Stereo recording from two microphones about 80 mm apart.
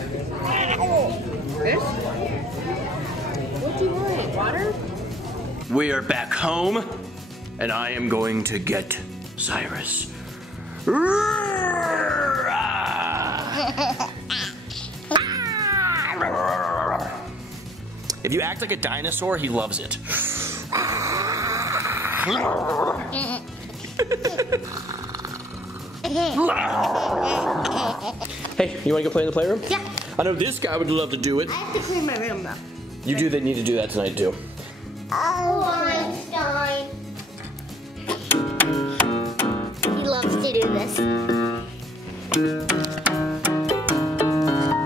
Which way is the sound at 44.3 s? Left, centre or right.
Left.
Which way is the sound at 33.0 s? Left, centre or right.
Right.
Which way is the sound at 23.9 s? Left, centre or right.
Right.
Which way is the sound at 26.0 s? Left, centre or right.
Centre.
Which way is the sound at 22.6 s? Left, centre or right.
Left.